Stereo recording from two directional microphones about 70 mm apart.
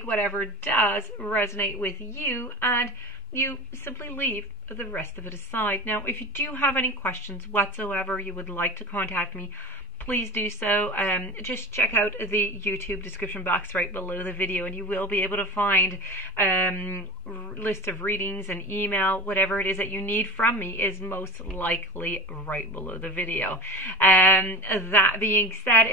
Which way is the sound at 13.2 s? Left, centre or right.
Left.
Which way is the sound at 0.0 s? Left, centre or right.
Left.